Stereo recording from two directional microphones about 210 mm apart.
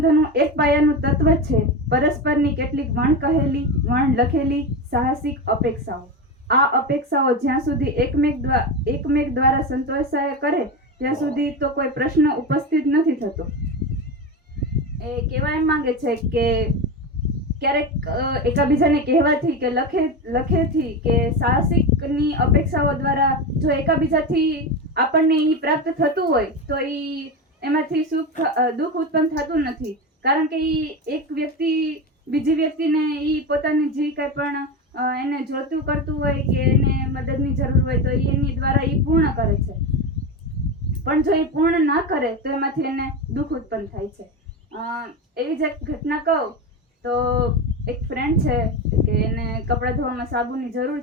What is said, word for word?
એક પાયાનું તત્વ છે પરસ્પરની કેટલીક વણ કહેલી વણ લખેલી સાહસિક અપેક્ષાઓ. આ અપેક્ષાઓ જ્યાં સુધી એકમેક એકમેક દ્વારા સંતોષાય કરે ત્યાં સુધી તો કોઈ પ્રશ્ન ઉપસ્થિત નથી થતો. એ કહેવાય માંગે છે કે ક્યારેક એકાબીજાને કહેવાથી કે લખે લખેથી કે સાહસિકની અપેક્ષાઓ દ્વારા જો એકાબીજાથી આપણને એ પ્રાપ્ત થતું હોય તો એ એમાંથી સુખ દુઃખ ઉત્પન્ન થતું નથી. કારણ કે એ એક વ્યક્તિ બીજી વ્યક્તિને એ પોતાની જે કંઈ પણ એને જોતું કરતું હોય કે એને મદદની જરૂર હોય તો એની દ્વારા એ પૂર્ણ કરે છે. પણ જો એ પૂર્ણ ના કરે તો એમાંથી એને દુઃખ ઉત્પન્ન થાય છે. એવી જ એક ઘટના કહું તો એક ફ્રેન્ડ છે કે એને કપડાં ધોવામાં સાબુની જરૂર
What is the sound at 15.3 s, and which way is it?
A woman's voice, 50° right (ahead or behind).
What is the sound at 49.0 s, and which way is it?
Speech, 50° right (ahead or behind).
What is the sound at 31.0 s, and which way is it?
A woman's voice, 45° right (ahead or behind).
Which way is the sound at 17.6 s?
45° right (ahead or behind).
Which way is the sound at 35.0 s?
45° right (ahead or behind).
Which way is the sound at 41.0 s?
50° right (ahead or behind).